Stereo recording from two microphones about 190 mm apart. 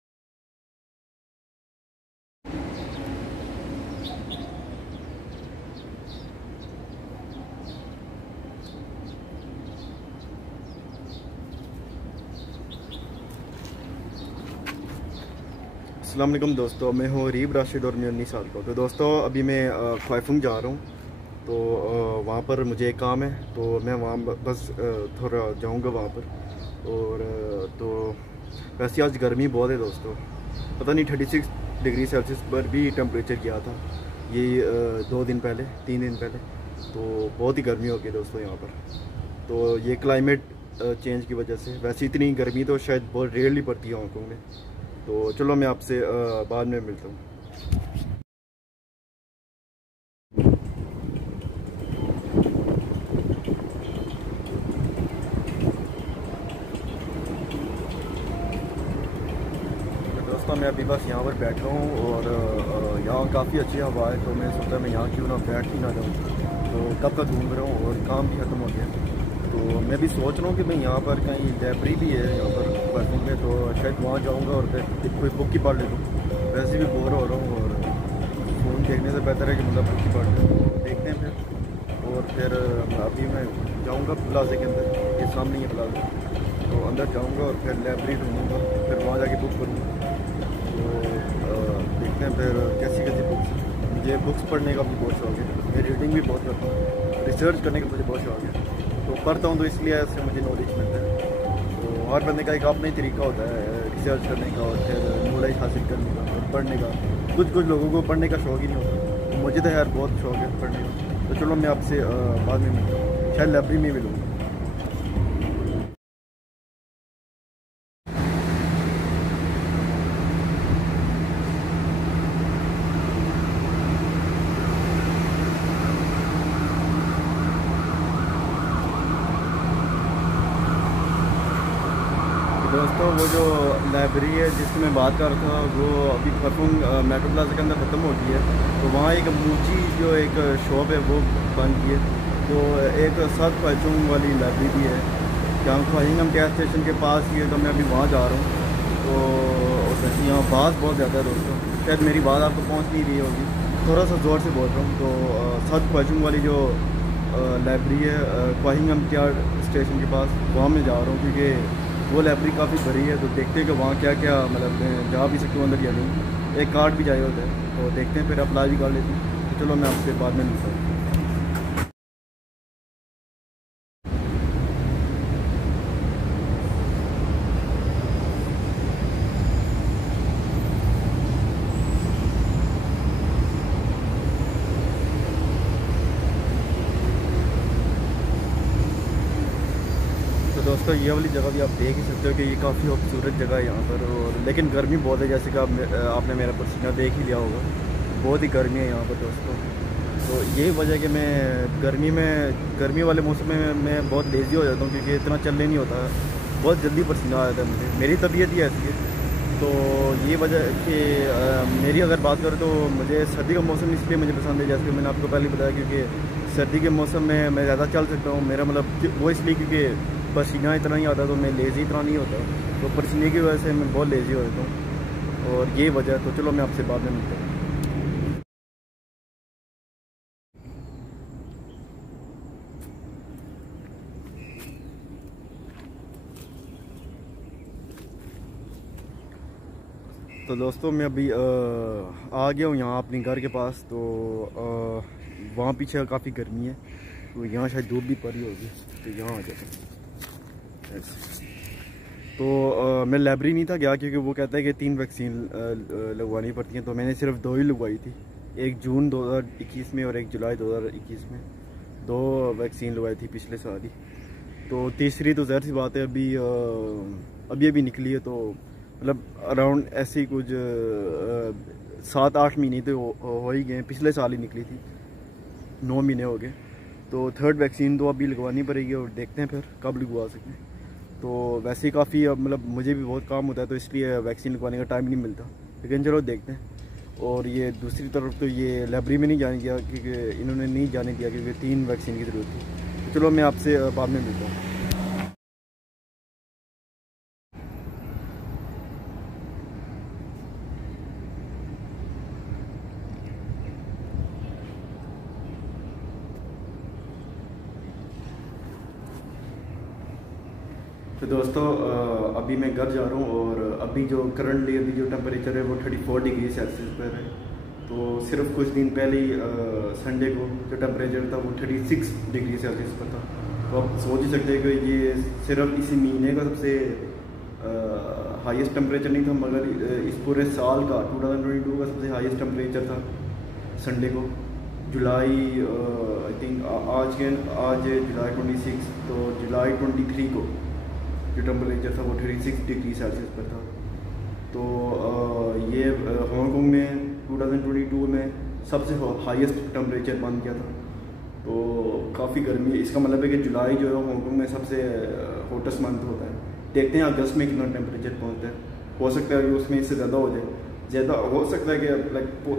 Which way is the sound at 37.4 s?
15° left (ahead or behind).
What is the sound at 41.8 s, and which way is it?
Speech, 15° left (ahead or behind).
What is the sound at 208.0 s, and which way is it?
Speech, 15° left (ahead or behind).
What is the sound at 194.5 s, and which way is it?
Speech, 20° left (ahead or behind).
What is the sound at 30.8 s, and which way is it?
Speech, 10° left (ahead or behind).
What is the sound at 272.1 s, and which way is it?
Speech, 15° left (ahead or behind).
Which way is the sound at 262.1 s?
15° left (ahead or behind).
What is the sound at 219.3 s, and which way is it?
Speech, 15° left (ahead or behind).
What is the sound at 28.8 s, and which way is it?
Speech, 10° left (ahead or behind).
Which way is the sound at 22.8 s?
20° left (ahead or behind).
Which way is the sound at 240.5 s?
15° left (ahead or behind).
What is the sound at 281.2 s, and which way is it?
Speech, 15° left (ahead or behind).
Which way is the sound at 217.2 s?
15° left (ahead or behind).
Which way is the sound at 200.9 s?
20° left (ahead or behind).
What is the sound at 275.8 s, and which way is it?
Speech, 15° left (ahead or behind).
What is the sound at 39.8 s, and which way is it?
Speech, 15° left (ahead or behind).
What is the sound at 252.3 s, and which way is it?
Speech, 15° left (ahead or behind).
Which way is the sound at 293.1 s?
15° left (ahead or behind).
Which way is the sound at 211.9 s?
20° left (ahead or behind).